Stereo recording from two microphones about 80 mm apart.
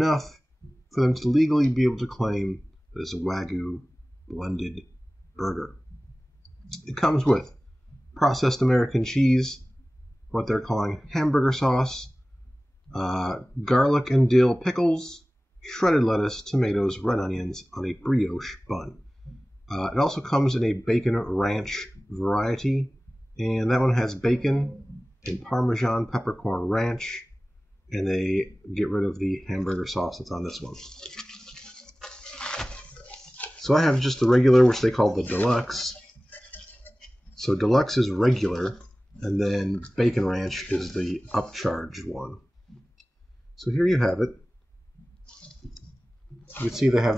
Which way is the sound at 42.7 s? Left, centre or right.
Centre.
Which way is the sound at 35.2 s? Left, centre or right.
Left.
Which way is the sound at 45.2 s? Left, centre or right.
Centre.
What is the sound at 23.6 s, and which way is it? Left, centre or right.
Speech, centre.